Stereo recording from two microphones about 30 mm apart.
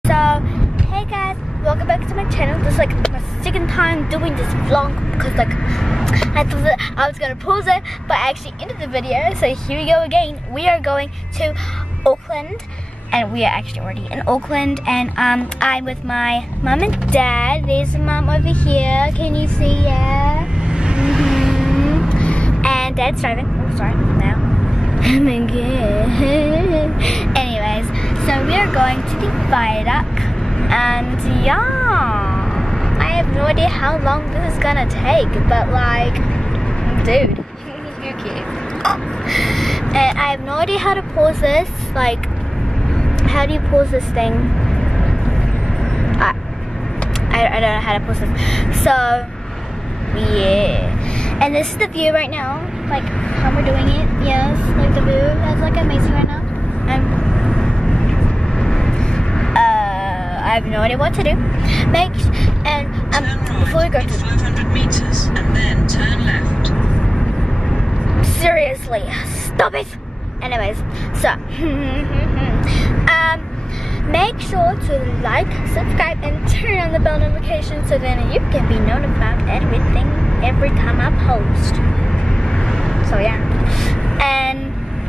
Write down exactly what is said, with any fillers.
So, hey guys, welcome back to my channel. This is like my second time doing this vlog because like I thought that I was gonna pause it, but I actually ended the video. So here we go again. We are going to Auckland, and we are actually already in Auckland. And um, I'm with my mom and dad. There's mom over here. Can you see? Yeah. Mm-hmm. And dad's driving. Oh, sorry. Now. Oh my god. Anyways, so we are going to the viaduct, and yeah, I have no idea how long this is gonna take, but like, dude, who cares? And I have no idea how to pause this. Like, how do you pause this thing? I, I, I don't know how to pause this. So, yeah. And this is the view right now, like how we're doing it. Yes, like the view. That's like amazing right now. I'm, uh, I have no idea what to do. Make and um, turn right before we go to five hundred meters and then turn left. Seriously, stop it. Anyways, so um, make sure to like, subscribe, and turn on the bell notification so then you can be notified everything every time I post. So yeah, and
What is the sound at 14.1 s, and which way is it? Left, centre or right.
A woman's voice, left.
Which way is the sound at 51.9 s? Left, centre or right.
Left.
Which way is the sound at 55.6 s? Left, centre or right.
Right.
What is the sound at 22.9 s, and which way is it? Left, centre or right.
Vehicle, centre.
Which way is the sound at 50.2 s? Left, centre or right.
Centre.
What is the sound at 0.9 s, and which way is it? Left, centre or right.
Vehicle, centre.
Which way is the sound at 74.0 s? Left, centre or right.
Centre.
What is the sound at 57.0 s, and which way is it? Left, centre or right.
Vehicle, left.